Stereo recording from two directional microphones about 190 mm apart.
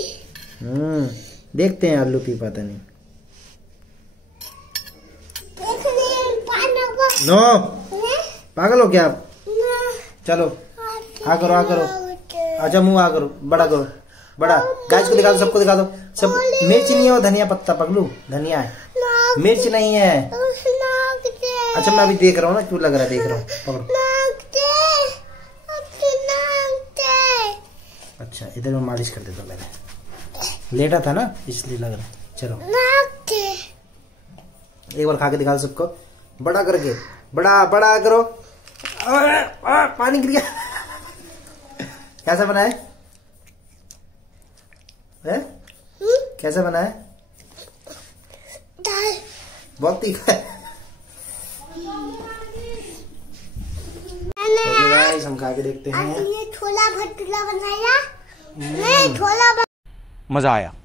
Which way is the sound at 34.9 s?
15° left (ahead or behind).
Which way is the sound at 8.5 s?
10° left (ahead or behind).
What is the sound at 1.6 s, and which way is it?
Speech, 5° left (ahead or behind).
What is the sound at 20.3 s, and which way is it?
Child singing, 10° right (ahead or behind).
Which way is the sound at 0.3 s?
Centre (ahead or behind).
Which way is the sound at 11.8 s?
5° right (ahead or behind).